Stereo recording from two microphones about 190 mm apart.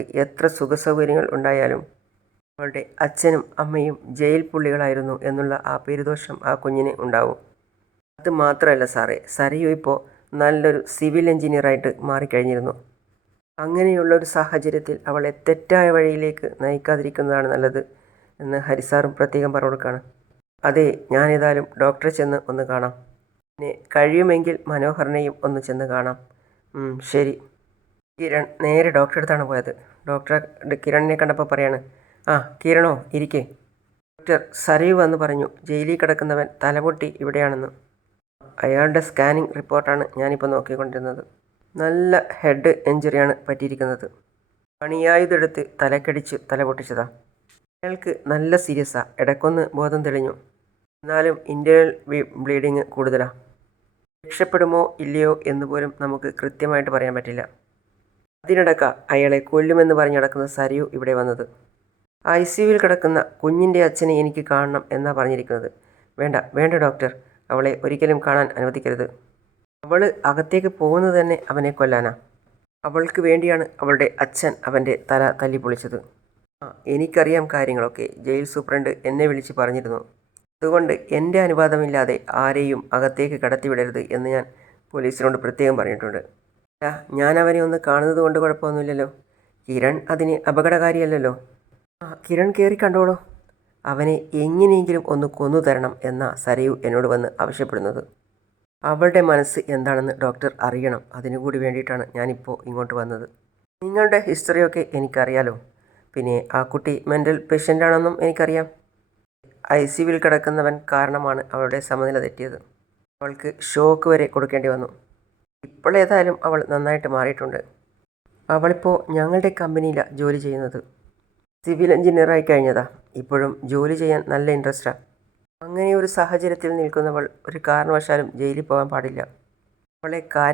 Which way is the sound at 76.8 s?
15° right (ahead or behind).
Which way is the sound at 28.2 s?
15° right (ahead or behind).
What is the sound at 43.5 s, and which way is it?
Speech, 15° right (ahead or behind).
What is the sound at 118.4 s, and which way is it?
Speech, 20° right (ahead or behind).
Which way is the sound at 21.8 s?
10° right (ahead or behind).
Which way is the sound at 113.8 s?
15° right (ahead or behind).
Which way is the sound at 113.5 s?
35° right (ahead or behind).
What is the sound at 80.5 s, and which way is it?
Speech, 5° right (ahead or behind).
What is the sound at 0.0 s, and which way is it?
A man's voice, 15° right (ahead or behind).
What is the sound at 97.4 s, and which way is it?
Speech, 10° right (ahead or behind).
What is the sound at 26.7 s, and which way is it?
Speech, centre (ahead or behind).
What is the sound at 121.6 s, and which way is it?
Speech, 15° right (ahead or behind).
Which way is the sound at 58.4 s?
10° right (ahead or behind).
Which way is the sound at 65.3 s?
10° right (ahead or behind).